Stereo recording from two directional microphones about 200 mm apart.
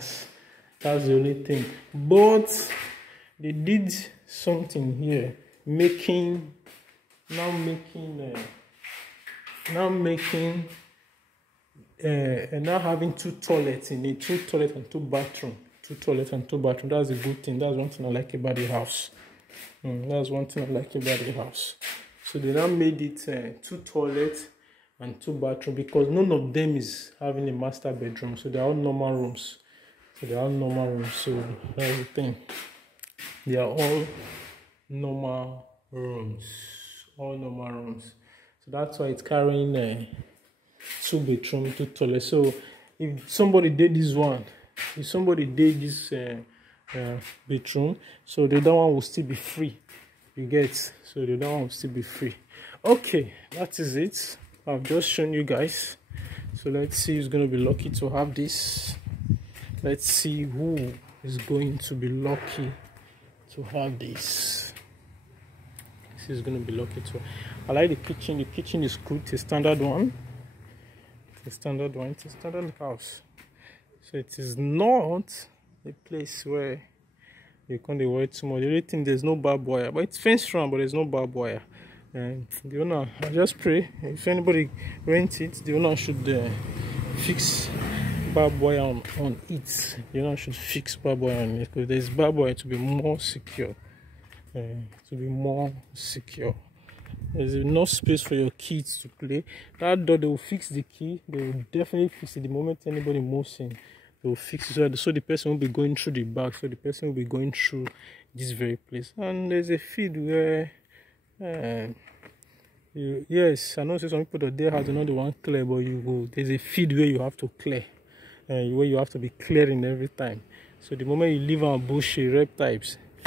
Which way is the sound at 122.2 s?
20° right (ahead or behind).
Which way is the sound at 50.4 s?
15° right (ahead or behind).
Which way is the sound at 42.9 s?
15° right (ahead or behind).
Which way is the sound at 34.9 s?
10° right (ahead or behind).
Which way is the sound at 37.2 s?
10° right (ahead or behind).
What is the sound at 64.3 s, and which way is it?
Speech, 20° right (ahead or behind).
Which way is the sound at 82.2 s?
10° right (ahead or behind).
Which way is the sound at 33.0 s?
15° right (ahead or behind).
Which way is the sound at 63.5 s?
40° right (ahead or behind).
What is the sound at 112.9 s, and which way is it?
Speech, 20° right (ahead or behind).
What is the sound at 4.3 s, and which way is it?
Speech, 10° left (ahead or behind).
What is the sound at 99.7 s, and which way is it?
Speech, 5° left (ahead or behind).